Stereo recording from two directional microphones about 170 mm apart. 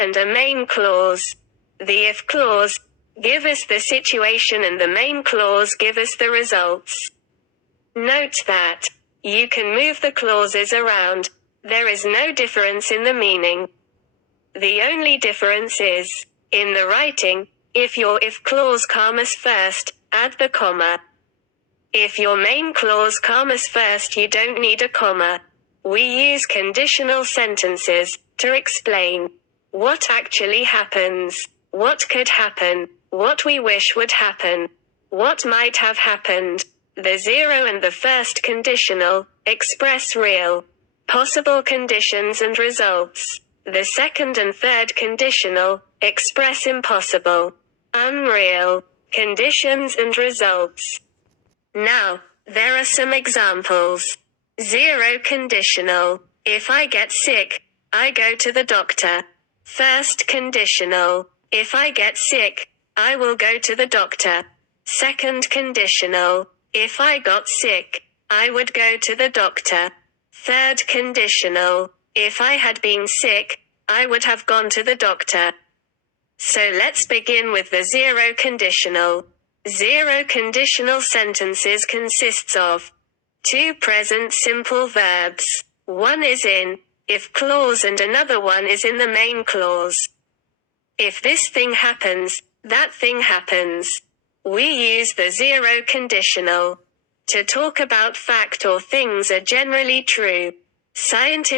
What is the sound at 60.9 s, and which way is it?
A woman's voice, 45° left (ahead or behind).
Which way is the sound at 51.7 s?
50° left (ahead or behind).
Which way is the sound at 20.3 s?
40° left (ahead or behind).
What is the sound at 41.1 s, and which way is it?
Speech, 40° left (ahead or behind).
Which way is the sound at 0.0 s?
45° left (ahead or behind).